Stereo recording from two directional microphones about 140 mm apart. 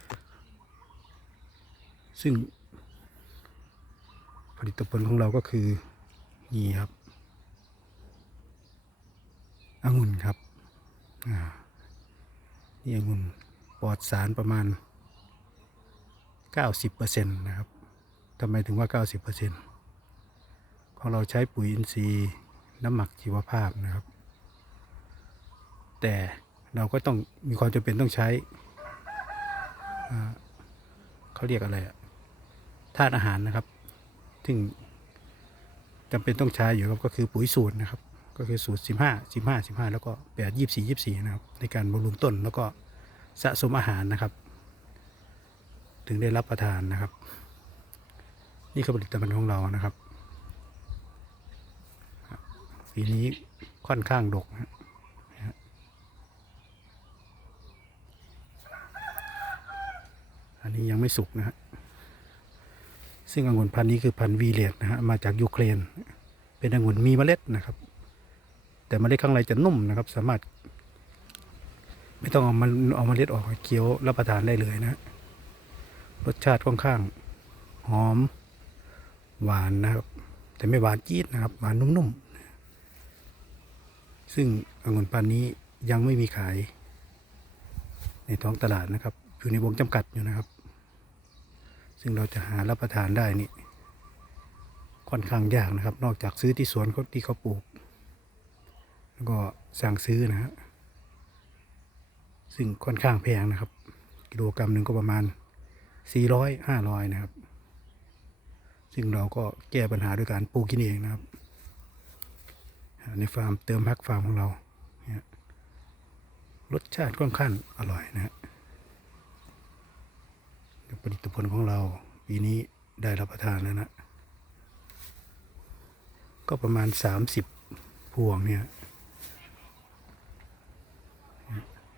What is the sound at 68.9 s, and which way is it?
Speech, 10° right (ahead or behind).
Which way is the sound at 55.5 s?
20° right (ahead or behind).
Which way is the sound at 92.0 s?
10° right (ahead or behind).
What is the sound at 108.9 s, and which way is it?
Speech, 5° right (ahead or behind).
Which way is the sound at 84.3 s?
10° right (ahead or behind).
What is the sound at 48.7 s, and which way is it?
Speech, 10° right (ahead or behind).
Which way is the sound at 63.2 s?
10° right (ahead or behind).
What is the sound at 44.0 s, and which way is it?
Speech, 10° right (ahead or behind).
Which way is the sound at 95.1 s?
10° right (ahead or behind).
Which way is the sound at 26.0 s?
10° right (ahead or behind).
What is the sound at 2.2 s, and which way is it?
Speech, centre (ahead or behind).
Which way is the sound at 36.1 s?
10° right (ahead or behind).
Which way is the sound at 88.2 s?
10° right (ahead or behind).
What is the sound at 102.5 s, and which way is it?
Speech, 10° right (ahead or behind).